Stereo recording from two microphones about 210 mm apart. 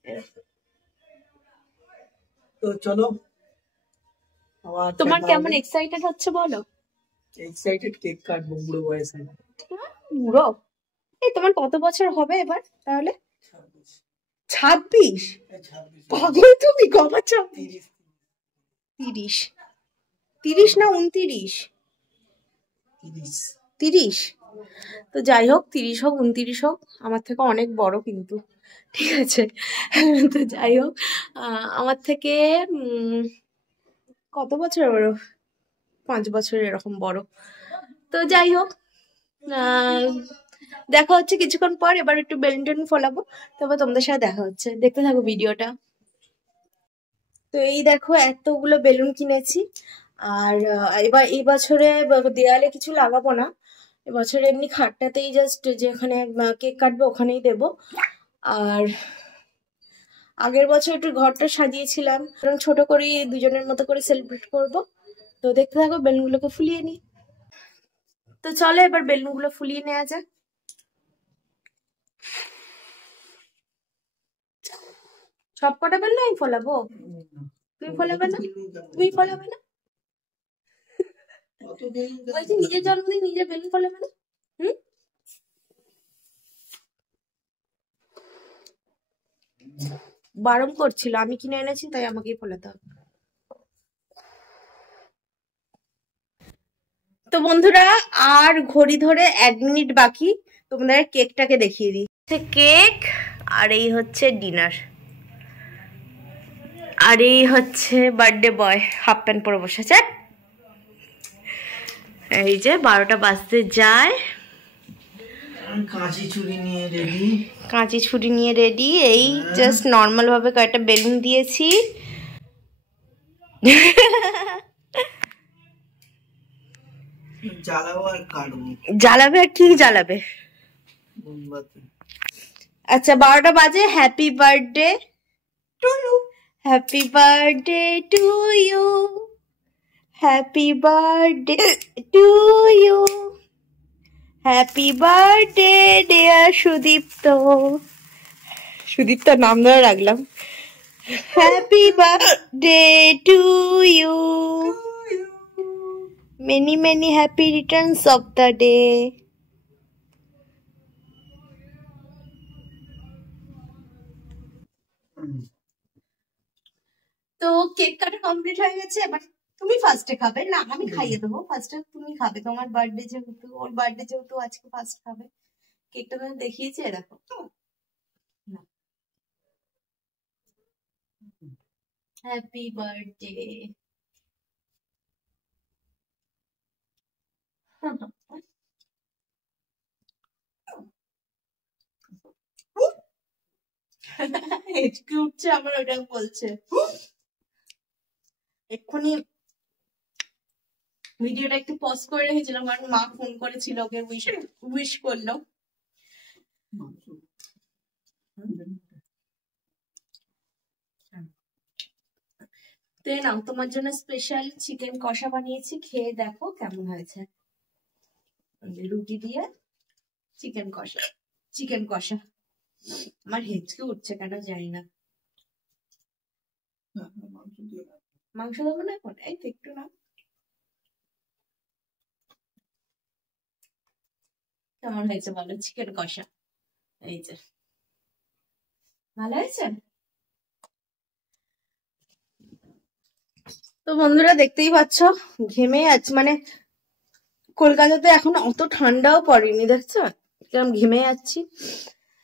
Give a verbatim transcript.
তো চলো, তোমার কেমন এক্সাইটেড হচ্ছে বলো? এক্সাইটেড, কেক কাটবো বুড়ো বয়সে। বুড়ো? এই তোমার কত বছর হবে এবার তাহলে? ছাব্বিশ? পাগল তুমি, কত? তিরিশ। তিরিশ না উনতিরিশ? তিরিশ। তো যাই হোক, তিরিশ হোক উনতিরিশ হোক, আমার থেকে অনেক বড় কিন্তু, ঠিক আছে? তো যাই হোক, আমার থেকে কত বছর বড়? পাঁচ বছর এরকম বড়। তো যাই হোক, দেখা হচ্ছে কিছুক্ষণ পর। এবার একটু বেলুন টেলুন ফোলাবো, তারপর তোমাদের সাথে দেখা হচ্ছে। দেখতে থাকো ভিডিওটা। তো এই দেখো, এতগুলো বেলুন কিনেছি। আর এবার এই বছরে দেয়ালে কিছু লাগাবো না, এবছরে এমনি খাটটাতেই জাস্ট যেখানে কেক কাটবে ওখানেই দেবো। আর আগের বছর একটু ঘরটা সাজিয়েছিলাম, কারণ ছোট করে দুজনের মতো করে সেলিব্রেট করব। তো দেখতে থাকো, বেলুনগুলোকে ফুলিয়ে নিই। তো চলো এবার বেলুনগুলো ফুলিয়ে নেওয়া যাক। সব কটা বেলুন আমি ফোলাবো? তুমি ফোলাবে না? তুমি ফোলাবে না? বলছি নিজের জন্মদিন নিজের বেলুন ফোলাবে না? হুম, বারণ করছিল, আমি কিনে এনেছি তাই আমাকেই ফোলাতে হবে। তো বন্ধুরা, আর ঘড়ি ধরে এক মিনিট বাকি, তোমাদের কেকটাকে দেখিয়ে দিই। কেক, আর এই হচ্ছে ডিনার, আর এই হচ্ছে বার্থডে বয় হাফ প্যান্ট পরে বসেছে। এই যে বারোটা বাজতে যায়, কাঁচি ছুরি নিয়ে রেডি, কাঁচি ছুরি নিয়ে রেডি। এই জাস্ট নর্মাল ভাবে কয়েকটা বেলুন দিয়েছি। জ্বালাবো আর কাটবো। জ্বালাবে আর কি জ্বালাবে? আচ্ছা, বারোটা বাজে। Happy birthday to you, happy birthday to you, happy birthday to you, happy birthday dear Sudipta. Sudipta নাম ধরে রাখলাম। Happy birthday to you, many many happy Returns of the day. তো কেক কাটা কমপ্লিট হয়ে গেছে। এবার তুমি ফার্স্টে খাবে না, আমি খাইয়ে দেবো। ফার্স্টে তুমি খাবে, তোমার বার্থডে যেহেতু, ওর বার্থডে যেহেতু আজকে ফার্স্ট খাবে। কেকটা তুমি দেখিয়েছে, দেখো তো। Happy birthday. হেঁচকে উঠছে আমার, ওটা বলছে। এক্ষুনি ভিডিওটা একটু পজ করে রেখেছিলাম, কারণ মা ফোন করেছিল, ওকে উইশ উইশ করলো। তো নাও, তোমার জন্য স্পেশাল চিকেন কষা বানিয়েছি, খেয়ে দেখো কেমন হয়েছে। রুটি দিয়ে চিকেন কষা, চিকেন কষা। আমার হেঁচকে উঠছে কেন জানি না। মাংস দেবো না এখন, এই তো একটু না। কেমন হয়েছে বলো চিকেন কষা? এই যে ভালো হয়েছে। তো বন্ধুরা দেখতেই পাচ্ছ, ঘেমে যাচ্ছে। মানে কলকাতাতে এখন অত ঠান্ডাও পড়েনি, দেখছো কিরকম ঘেমে যাচ্ছি।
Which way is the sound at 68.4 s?
10° left (ahead or behind).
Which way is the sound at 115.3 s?
10° left (ahead or behind).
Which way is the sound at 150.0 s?
10° right (ahead or behind).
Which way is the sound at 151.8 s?
5° right (ahead or behind).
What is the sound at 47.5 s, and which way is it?
Speech, 20° left (ahead or behind).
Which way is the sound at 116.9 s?
10° left (ahead or behind).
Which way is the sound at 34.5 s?
Centre (ahead or behind).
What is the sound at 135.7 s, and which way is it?
Speech, 15° left (ahead or behind).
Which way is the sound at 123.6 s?
5° left (ahead or behind).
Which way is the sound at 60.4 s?
25° left (ahead or behind).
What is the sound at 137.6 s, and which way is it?
Music, 5° left (ahead or behind).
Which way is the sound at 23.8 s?
5° right (ahead or behind).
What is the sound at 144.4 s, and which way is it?
Child singing, 10° right (ahead or behind).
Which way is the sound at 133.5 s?
5° left (ahead or behind).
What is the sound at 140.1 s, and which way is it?
Speech, centre (ahead or behind).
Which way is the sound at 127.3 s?
10° left (ahead or behind).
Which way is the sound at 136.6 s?
5° left (ahead or behind).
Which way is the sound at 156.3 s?
Centre (ahead or behind).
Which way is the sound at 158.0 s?
Centre (ahead or behind).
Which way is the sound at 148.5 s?
10° right (ahead or behind).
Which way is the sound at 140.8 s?
10° right (ahead or behind).